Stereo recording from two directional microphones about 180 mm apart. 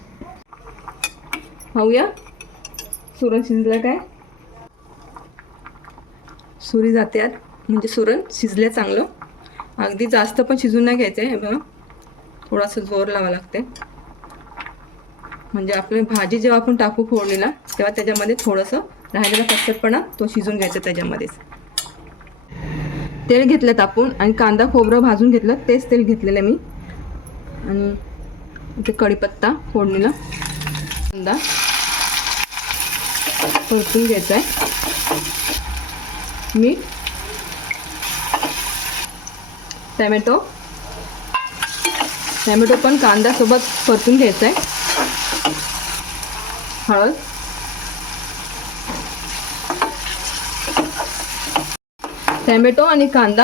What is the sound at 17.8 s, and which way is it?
A woman's voice, 60° left (ahead or behind).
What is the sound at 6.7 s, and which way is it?
Speech, 55° left (ahead or behind).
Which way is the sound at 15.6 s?
60° left (ahead or behind).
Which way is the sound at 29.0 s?
60° left (ahead or behind).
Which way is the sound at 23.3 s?
60° left (ahead or behind).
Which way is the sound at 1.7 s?
50° left (ahead or behind).